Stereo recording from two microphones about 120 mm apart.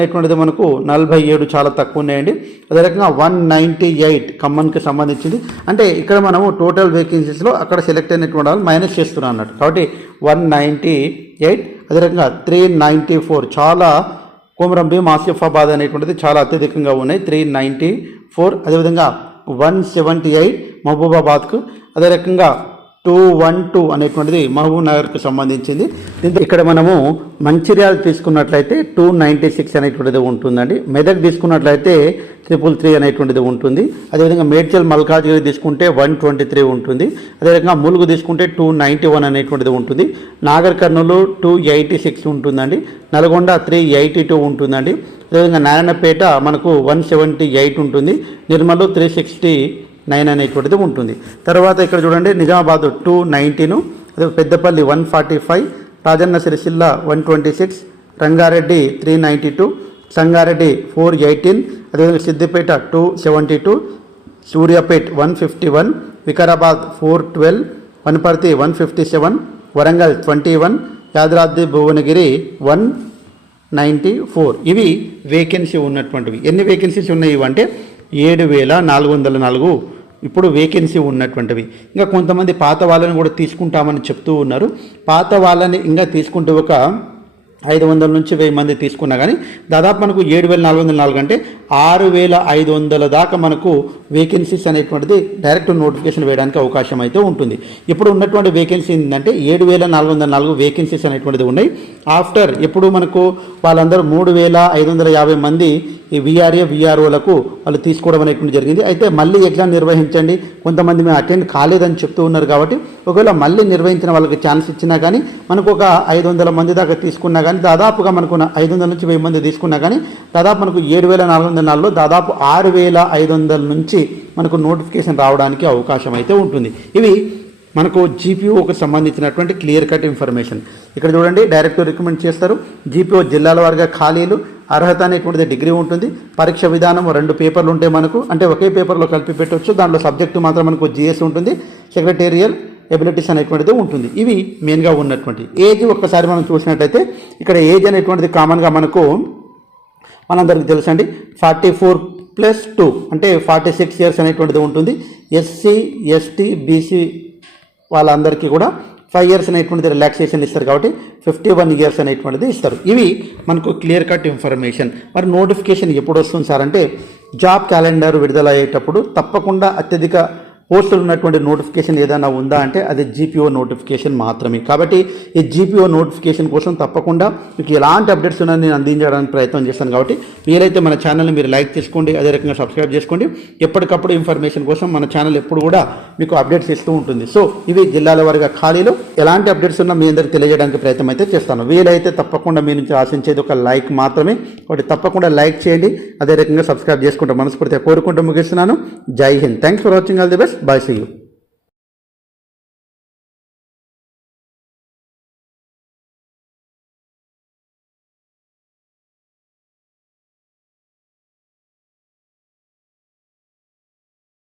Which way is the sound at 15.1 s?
10° right (ahead or behind).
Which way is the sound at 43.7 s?
40° right (ahead or behind).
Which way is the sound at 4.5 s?
15° right (ahead or behind).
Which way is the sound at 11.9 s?
35° right (ahead or behind).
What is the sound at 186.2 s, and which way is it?
A man's voice, 40° right (ahead or behind).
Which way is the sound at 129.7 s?
45° right (ahead or behind).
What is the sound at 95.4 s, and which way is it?
A man's voice, 35° right (ahead or behind).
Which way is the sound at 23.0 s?
35° right (ahead or behind).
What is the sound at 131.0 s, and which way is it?
A man's voice, 25° right (ahead or behind).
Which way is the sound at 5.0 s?
35° right (ahead or behind).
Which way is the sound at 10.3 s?
15° right (ahead or behind).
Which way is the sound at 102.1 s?
70° right (ahead or behind).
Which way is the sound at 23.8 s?
30° right (ahead or behind).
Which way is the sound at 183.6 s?
50° right (ahead or behind).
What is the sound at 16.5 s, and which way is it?
A man's voice, 25° right (ahead or behind).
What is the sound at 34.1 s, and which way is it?
A man's voice, 35° right (ahead or behind).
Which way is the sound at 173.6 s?
45° right (ahead or behind).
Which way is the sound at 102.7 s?
45° right (ahead or behind).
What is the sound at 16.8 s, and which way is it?
A man's voice, 10° right (ahead or behind).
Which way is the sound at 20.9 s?
20° right (ahead or behind).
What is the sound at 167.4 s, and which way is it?
A man's voice, 25° right (ahead or behind).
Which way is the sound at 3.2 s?
30° right (ahead or behind).